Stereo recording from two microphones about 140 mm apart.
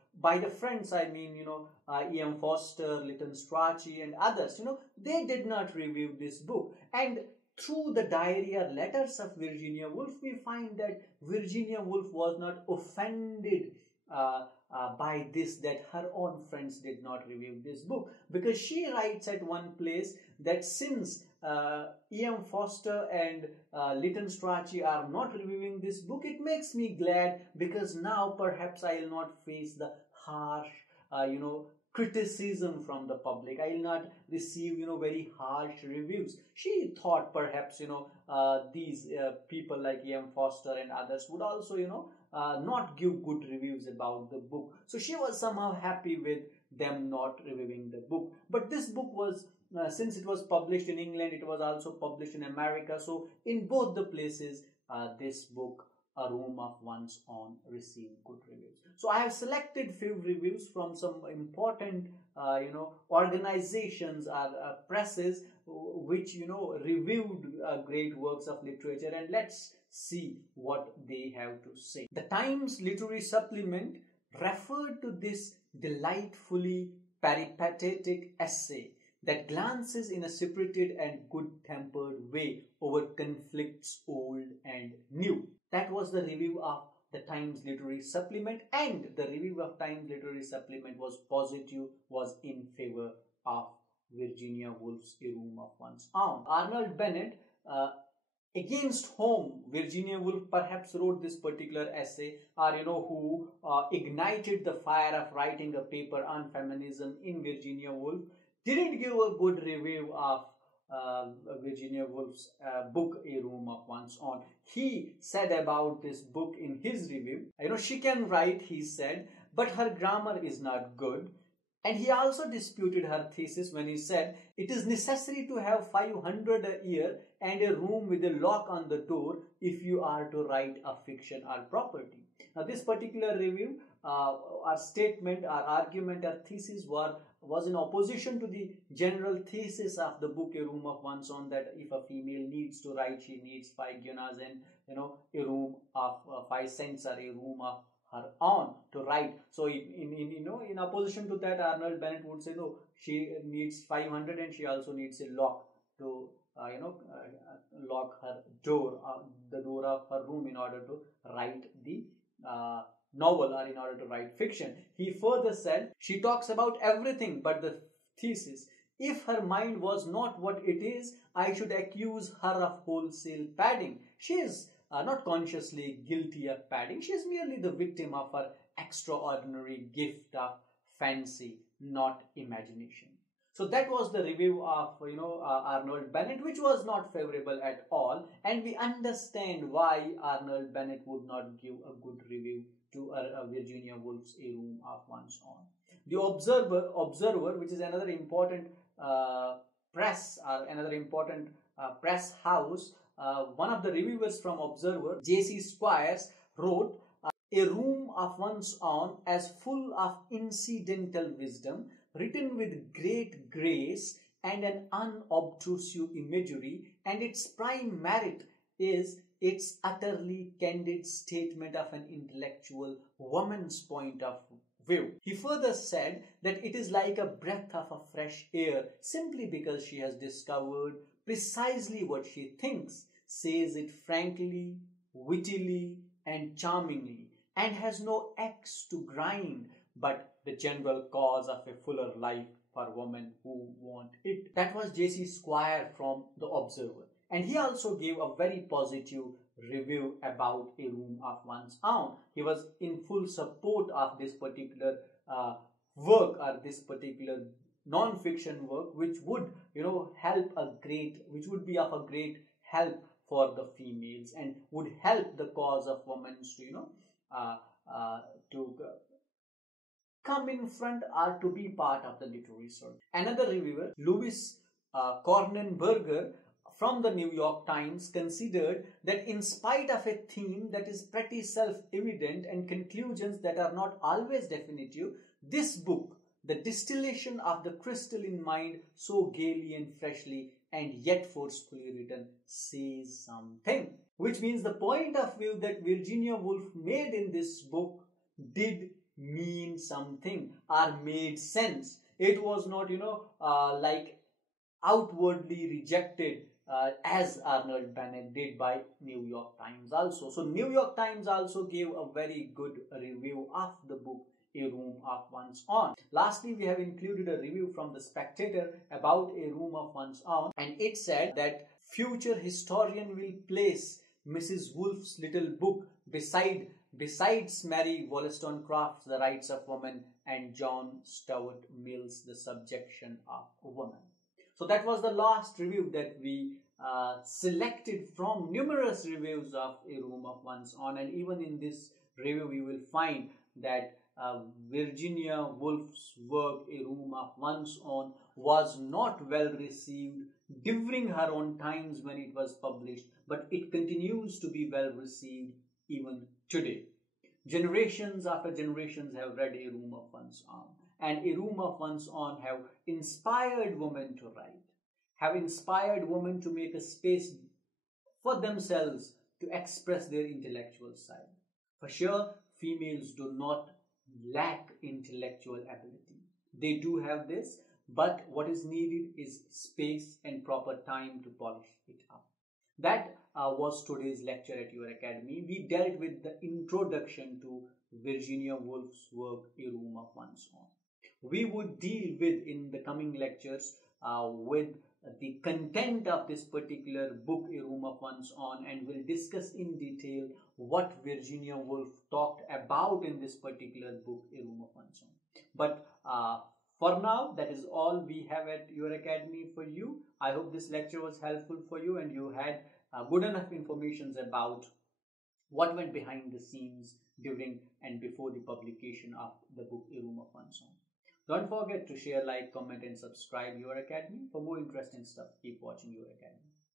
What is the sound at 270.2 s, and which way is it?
Speech, 25° left (ahead or behind).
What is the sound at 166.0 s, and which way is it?
Speech, 25° left (ahead or behind).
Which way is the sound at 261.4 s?
20° left (ahead or behind).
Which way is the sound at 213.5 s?
25° left (ahead or behind).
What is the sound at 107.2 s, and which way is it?
Speech, 20° left (ahead or behind).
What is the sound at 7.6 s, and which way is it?
Speech, 25° left (ahead or behind).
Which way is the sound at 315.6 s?
20° left (ahead or behind).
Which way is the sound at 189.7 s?
25° left (ahead or behind).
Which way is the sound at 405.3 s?
10° left (ahead or behind).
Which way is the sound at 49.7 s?
25° left (ahead or behind).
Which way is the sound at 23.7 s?
25° left (ahead or behind).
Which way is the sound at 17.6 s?
30° left (ahead or behind).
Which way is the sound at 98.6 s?
25° left (ahead or behind).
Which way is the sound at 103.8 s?
25° left (ahead or behind).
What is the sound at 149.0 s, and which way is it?
A man's voice, 25° left (ahead or behind).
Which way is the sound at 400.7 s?
15° left (ahead or behind).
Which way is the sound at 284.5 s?
25° left (ahead or behind).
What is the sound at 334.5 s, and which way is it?
A man's voice, 25° left (ahead or behind).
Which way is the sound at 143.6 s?
25° left (ahead or behind).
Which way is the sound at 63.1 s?
20° left (ahead or behind).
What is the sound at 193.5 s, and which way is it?
Speech, 25° left (ahead or behind).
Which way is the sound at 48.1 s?
20° left (ahead or behind).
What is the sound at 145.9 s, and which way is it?
A man's voice, 25° left (ahead or behind).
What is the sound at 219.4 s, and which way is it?
Speech, 25° left (ahead or behind).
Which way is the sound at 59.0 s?
25° left (ahead or behind).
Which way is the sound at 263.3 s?
25° left (ahead or behind).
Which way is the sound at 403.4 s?
10° left (ahead or behind).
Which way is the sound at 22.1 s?
25° left (ahead or behind).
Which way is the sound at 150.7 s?
25° left (ahead or behind).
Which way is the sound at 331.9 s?
25° left (ahead or behind).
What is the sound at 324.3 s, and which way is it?
Speech, 25° left (ahead or behind).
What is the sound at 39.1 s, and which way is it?
Speech, 25° left (ahead or behind).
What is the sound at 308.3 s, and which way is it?
Speech, 25° left (ahead or behind).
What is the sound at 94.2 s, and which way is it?
Speech, 20° left (ahead or behind).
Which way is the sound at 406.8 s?
15° left (ahead or behind).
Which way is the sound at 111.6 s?
20° left (ahead or behind).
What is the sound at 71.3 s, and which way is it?
Speech, 20° left (ahead or behind).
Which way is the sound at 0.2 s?
25° left (ahead or behind).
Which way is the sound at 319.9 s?
20° left (ahead or behind).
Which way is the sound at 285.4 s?
30° left (ahead or behind).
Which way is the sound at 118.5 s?
25° left (ahead or behind).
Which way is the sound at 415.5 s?
10° left (ahead or behind).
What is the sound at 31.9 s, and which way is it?
Speech, 25° left (ahead or behind).